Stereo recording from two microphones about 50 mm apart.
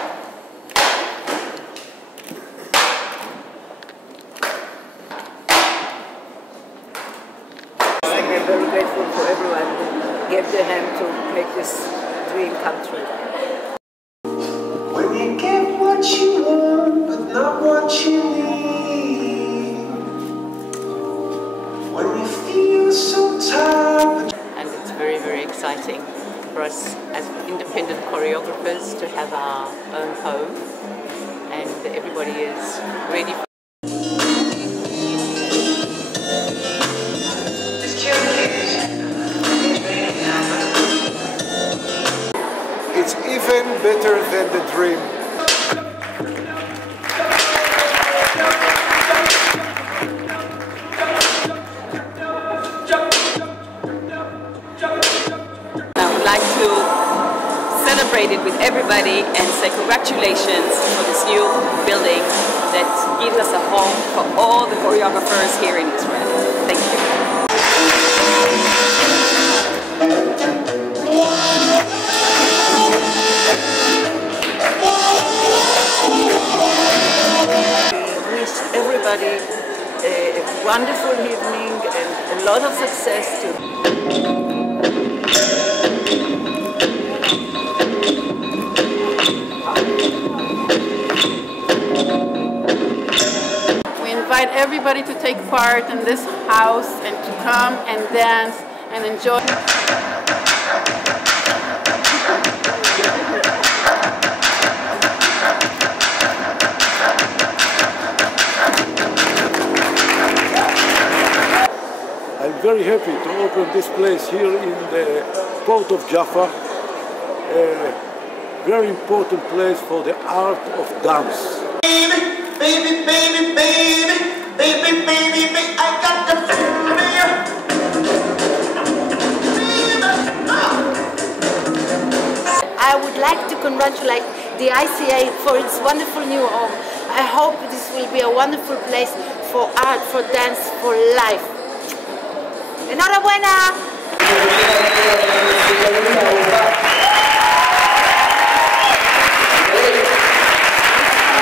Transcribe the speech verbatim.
I'm very grateful for everyone who gave their hand to make this dream come true. When you get what you want, but not what you need. When you feel so tired. And it's very, very exciting for us as independent choreographers to have our own home. And everybody is ready for It's even better than the dream. I would like to celebrate it with everybody and say congratulations for this new building that gives us a home for all the choreographers here in Israel. Thank you. Everybody a wonderful evening and a lot of success too. Everybody to take part in this house and to come and dance and enjoy. I'm very happy to open this place here in the port of Jaffa, a very important place for the art of dance. Baby, baby, baby, baby. Baby, baby, baby, I got the feeling. I would like to congratulate the I C A for its wonderful new home. I hope this will be a wonderful place for art, for dance, for life. Enhorabuena!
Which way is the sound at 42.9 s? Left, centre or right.
Centre.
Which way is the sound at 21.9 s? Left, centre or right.
Centre.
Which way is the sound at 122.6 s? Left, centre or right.
Centre.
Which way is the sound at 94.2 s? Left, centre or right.
Centre.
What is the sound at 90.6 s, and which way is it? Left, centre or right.
Printer, centre.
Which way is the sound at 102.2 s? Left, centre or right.
Centre.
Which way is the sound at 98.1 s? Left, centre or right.
Centre.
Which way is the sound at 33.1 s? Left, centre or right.
Centre.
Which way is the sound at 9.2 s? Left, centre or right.
Right.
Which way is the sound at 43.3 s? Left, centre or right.
Centre.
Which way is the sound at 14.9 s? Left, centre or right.
Centre.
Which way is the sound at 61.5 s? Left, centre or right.
Right.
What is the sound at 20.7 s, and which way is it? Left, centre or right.
Music, centre.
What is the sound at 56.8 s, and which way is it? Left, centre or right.
Train, right.